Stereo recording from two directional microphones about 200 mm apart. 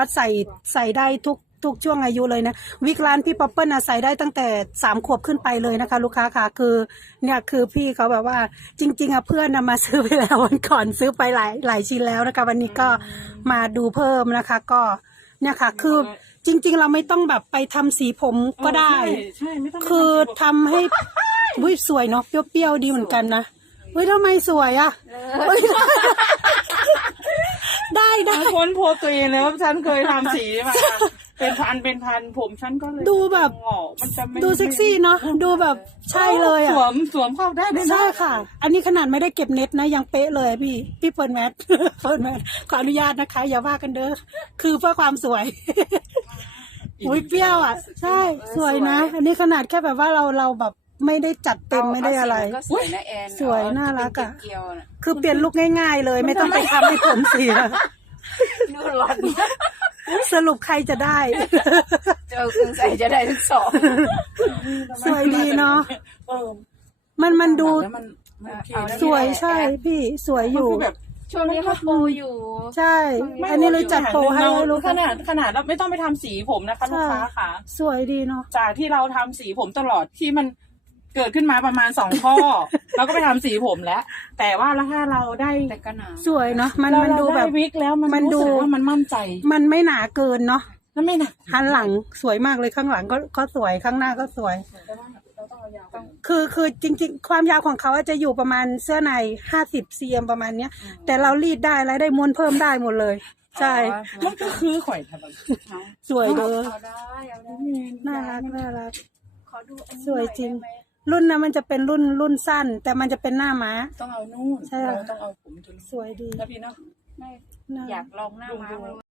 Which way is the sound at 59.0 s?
10° right (ahead or behind).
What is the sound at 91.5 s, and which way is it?
A woman's voice, 10° right (ahead or behind).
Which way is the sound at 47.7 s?
25° right (ahead or behind).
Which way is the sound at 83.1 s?
10° left (ahead or behind).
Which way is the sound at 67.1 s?
15° right (ahead or behind).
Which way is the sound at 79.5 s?
20° left (ahead or behind).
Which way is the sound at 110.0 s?
15° right (ahead or behind).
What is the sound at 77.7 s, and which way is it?
A woman's voice, 15° right (ahead or behind).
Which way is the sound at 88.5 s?
10° left (ahead or behind).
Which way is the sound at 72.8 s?
20° right (ahead or behind).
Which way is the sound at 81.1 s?
15° left (ahead or behind).